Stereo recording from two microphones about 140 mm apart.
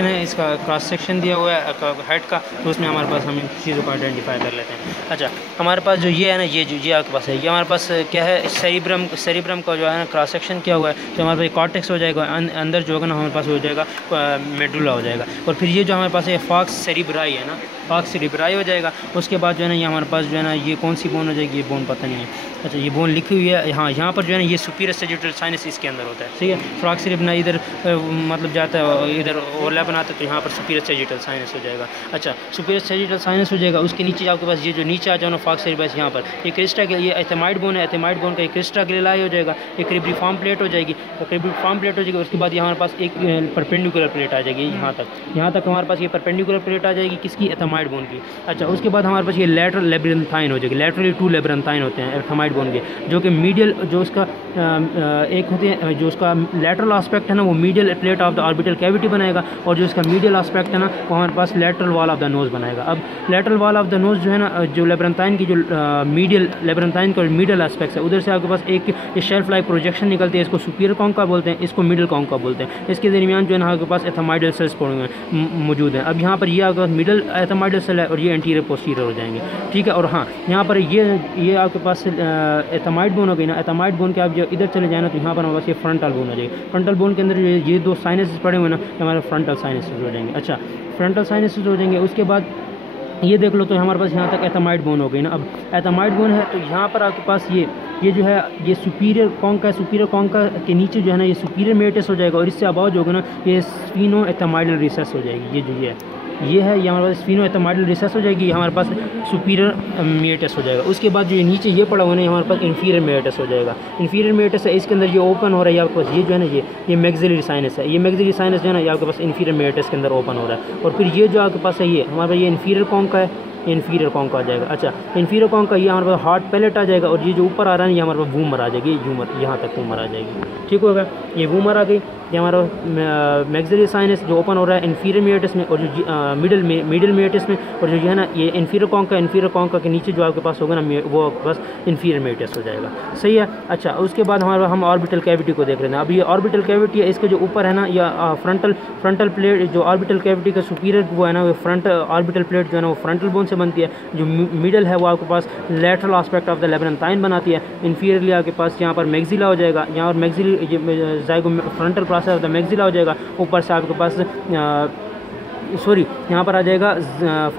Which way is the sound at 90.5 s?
30° left (ahead or behind).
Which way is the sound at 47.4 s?
30° left (ahead or behind).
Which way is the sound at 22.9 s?
15° left (ahead or behind).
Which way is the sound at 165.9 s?
15° left (ahead or behind).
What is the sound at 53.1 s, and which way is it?
Speech, 10° left (ahead or behind).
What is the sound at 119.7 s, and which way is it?
Speech, 15° left (ahead or behind).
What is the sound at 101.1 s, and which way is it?
Speech, 30° left (ahead or behind).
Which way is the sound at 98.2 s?
40° left (ahead or behind).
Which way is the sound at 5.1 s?
Centre (ahead or behind).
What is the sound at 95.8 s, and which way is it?
Speech, 30° left (ahead or behind).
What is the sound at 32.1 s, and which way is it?
Speech, 25° left (ahead or behind).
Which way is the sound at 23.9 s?
10° left (ahead or behind).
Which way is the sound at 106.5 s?
25° left (ahead or behind).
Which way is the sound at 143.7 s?
5° left (ahead or behind).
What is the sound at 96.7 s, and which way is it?
Speech, 20° left (ahead or behind).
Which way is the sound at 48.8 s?
20° left (ahead or behind).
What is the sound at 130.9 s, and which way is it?
Speech, 10° left (ahead or behind).